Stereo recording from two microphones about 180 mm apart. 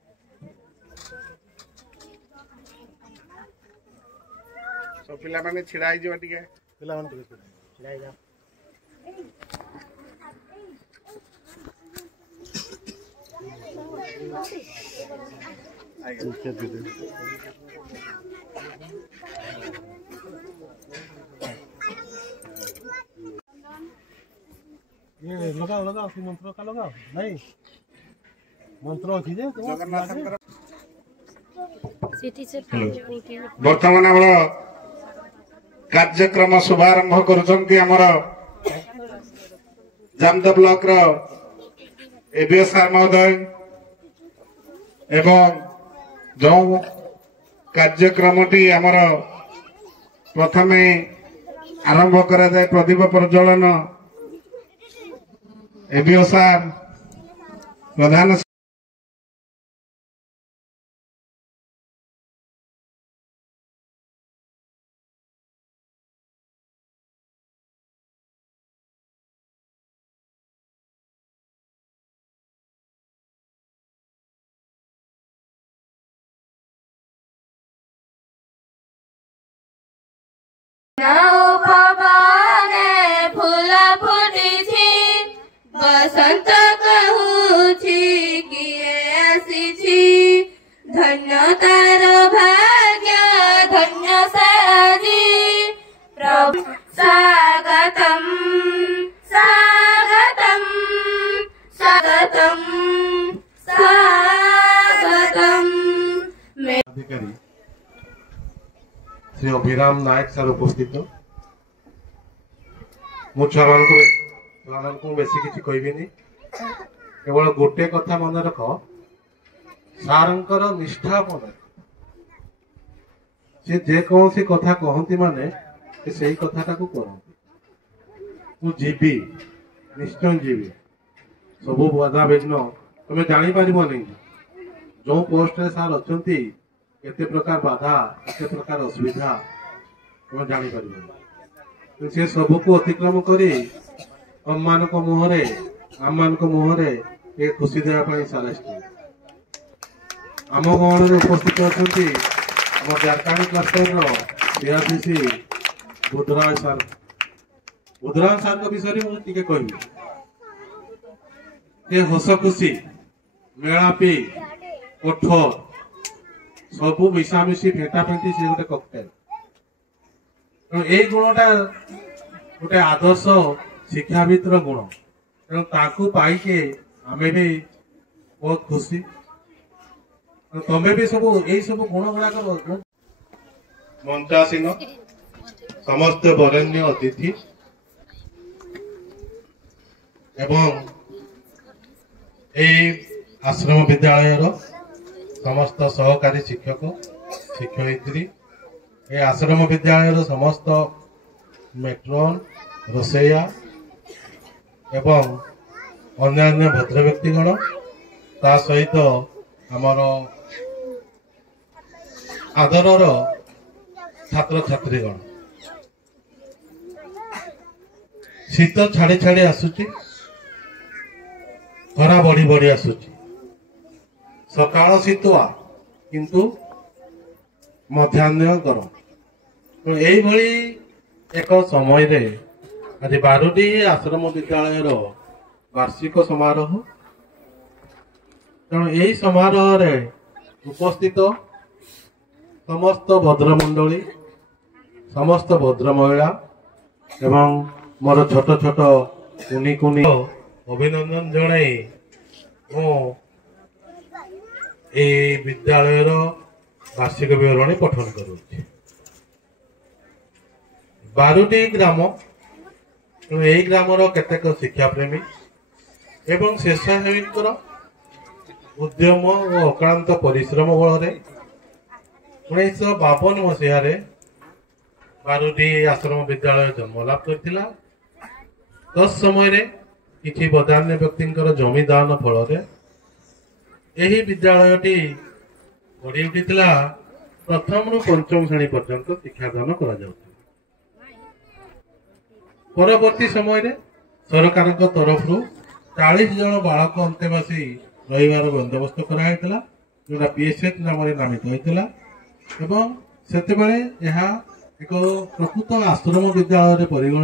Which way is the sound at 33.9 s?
65° right (ahead or behind).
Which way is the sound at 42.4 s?
35° left (ahead or behind).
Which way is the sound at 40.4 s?
30° left (ahead or behind).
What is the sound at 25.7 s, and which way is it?
Speech, 45° left (ahead or behind).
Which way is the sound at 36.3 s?
25° left (ahead or behind).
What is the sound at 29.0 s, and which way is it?
A man's voice, 40° left (ahead or behind).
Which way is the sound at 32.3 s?
5° left (ahead or behind).